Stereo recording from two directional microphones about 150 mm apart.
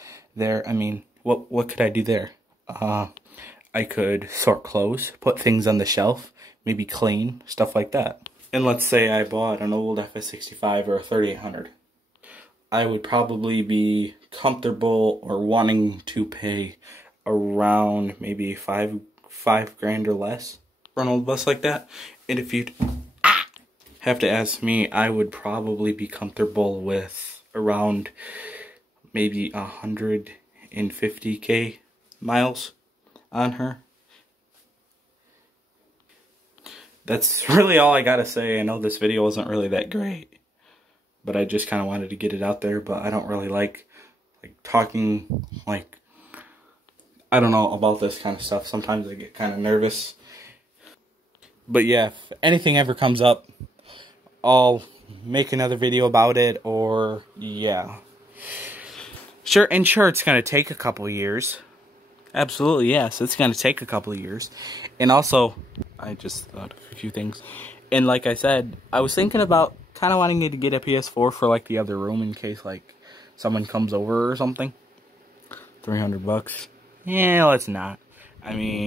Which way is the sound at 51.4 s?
10° right (ahead or behind).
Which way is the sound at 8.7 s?
15° right (ahead or behind).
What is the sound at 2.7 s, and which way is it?
Speech, 20° right (ahead or behind).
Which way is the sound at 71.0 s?
25° left (ahead or behind).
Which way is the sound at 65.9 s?
5° left (ahead or behind).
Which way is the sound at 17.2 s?
5° right (ahead or behind).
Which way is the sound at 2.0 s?
25° right (ahead or behind).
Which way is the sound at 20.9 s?
Centre (ahead or behind).